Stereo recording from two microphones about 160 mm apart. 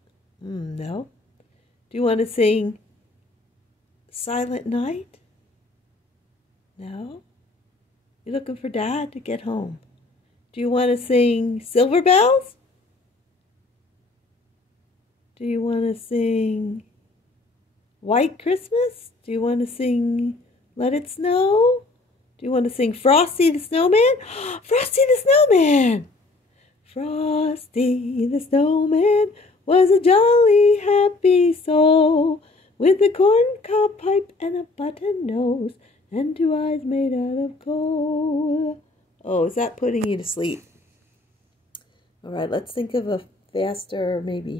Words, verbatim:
Mm, no. Do you want to sing Silent Night? No. You're looking for Dad to get home. Do you want to sing Silver Bells? Do you want to sing White Christmas? Do you want to sing Let It Snow? Do you want to sing Frosty the Snowman? Frosty the Snowman! Frosty the Snowman was a jolly happy soul, with a corncob pipe and a button nose, and two eyes made out of coal. Oh, is that putting you to sleep? All right, let's think of a faster, maybe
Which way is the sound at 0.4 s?
25° left (ahead or behind).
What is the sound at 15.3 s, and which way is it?
A woman's voice, 40° left (ahead or behind).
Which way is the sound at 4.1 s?
35° left (ahead or behind).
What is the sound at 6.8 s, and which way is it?
A woman's voice, 35° left (ahead or behind).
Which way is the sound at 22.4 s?
35° left (ahead or behind).